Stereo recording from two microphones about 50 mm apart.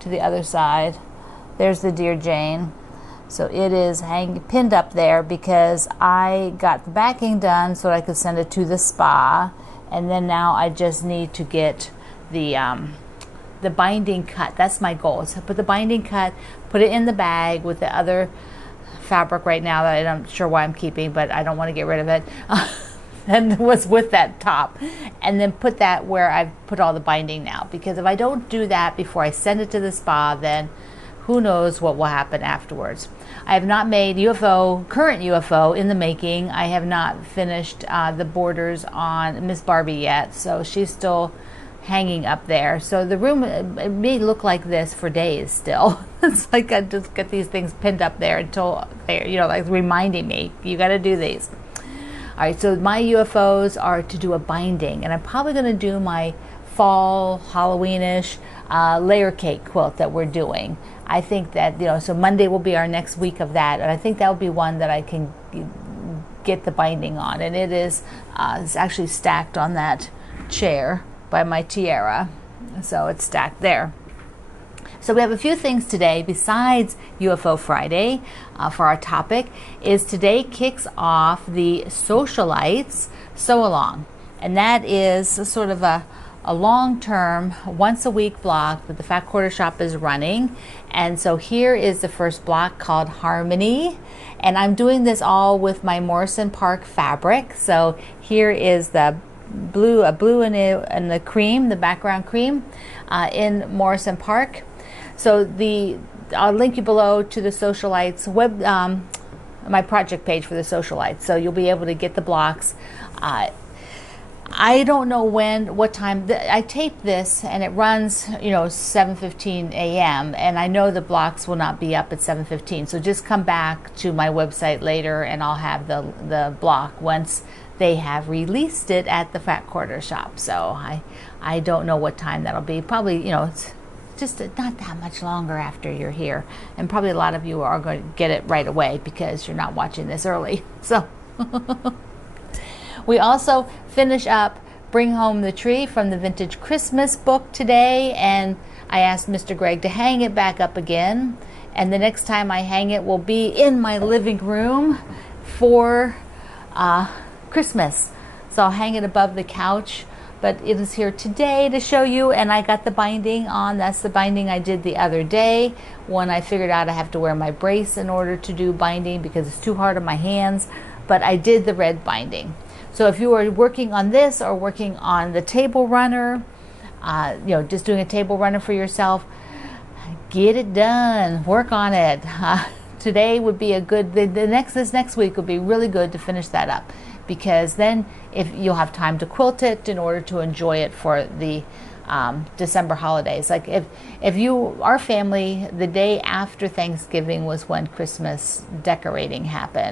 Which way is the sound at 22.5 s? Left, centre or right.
Centre.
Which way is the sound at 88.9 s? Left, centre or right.
Centre.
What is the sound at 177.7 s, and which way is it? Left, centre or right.
Speech, left.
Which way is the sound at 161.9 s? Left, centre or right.
Left.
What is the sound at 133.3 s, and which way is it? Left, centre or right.
A woman's voice, centre.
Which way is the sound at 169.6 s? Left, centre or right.
Left.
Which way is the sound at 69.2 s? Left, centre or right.
Centre.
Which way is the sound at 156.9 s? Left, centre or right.
Left.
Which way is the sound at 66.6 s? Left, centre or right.
Left.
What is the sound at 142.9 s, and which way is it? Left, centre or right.
A woman's voice, centre.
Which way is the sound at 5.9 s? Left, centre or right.
Left.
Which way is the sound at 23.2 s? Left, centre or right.
Centre.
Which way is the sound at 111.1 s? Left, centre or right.
Centre.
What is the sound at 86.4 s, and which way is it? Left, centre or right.
A woman's voice, centre.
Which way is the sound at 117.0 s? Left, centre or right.
Centre.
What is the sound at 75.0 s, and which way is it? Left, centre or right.
A woman's voice, centre.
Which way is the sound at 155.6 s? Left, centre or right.
Centre.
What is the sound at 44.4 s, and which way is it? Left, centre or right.
A woman's voice, centre.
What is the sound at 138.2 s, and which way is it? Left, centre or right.
A woman's voice, centre.